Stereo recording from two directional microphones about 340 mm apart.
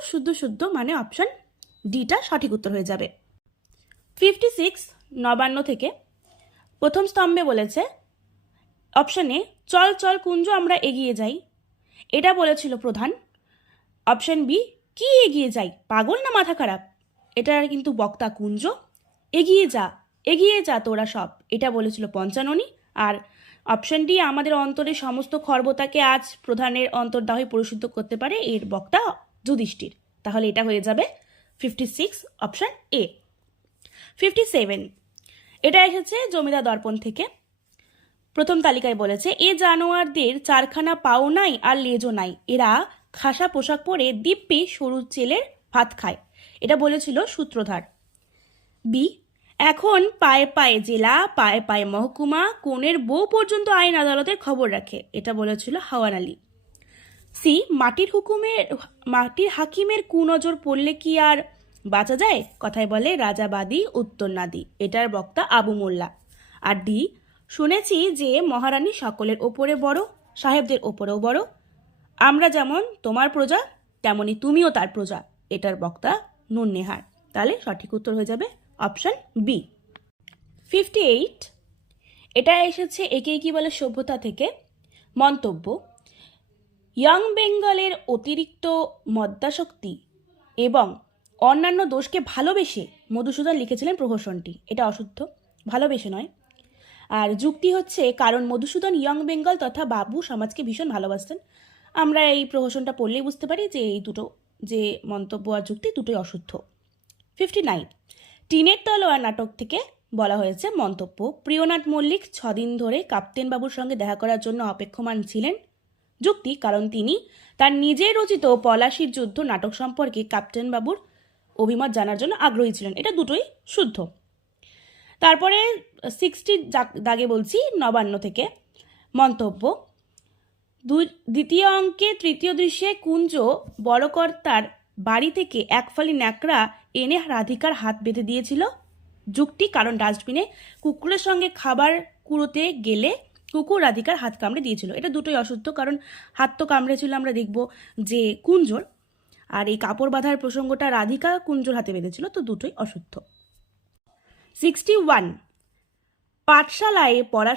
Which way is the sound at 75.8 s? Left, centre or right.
Centre.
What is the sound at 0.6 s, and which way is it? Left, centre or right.
Speech, centre.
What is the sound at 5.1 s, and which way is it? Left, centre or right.
A woman's voice, centre.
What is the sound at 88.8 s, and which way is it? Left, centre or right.
Speech, centre.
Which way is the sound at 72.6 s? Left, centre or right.
Right.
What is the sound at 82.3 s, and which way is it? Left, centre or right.
A woman's voice, centre.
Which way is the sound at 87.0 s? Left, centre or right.
Centre.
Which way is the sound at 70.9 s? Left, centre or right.
Right.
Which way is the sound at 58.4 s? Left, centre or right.
Centre.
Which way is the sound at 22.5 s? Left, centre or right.
Centre.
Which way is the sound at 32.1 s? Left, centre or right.
Centre.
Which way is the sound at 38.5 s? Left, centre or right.
Centre.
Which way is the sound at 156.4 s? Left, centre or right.
Centre.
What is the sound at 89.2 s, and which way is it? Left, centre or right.
A woman's voice, centre.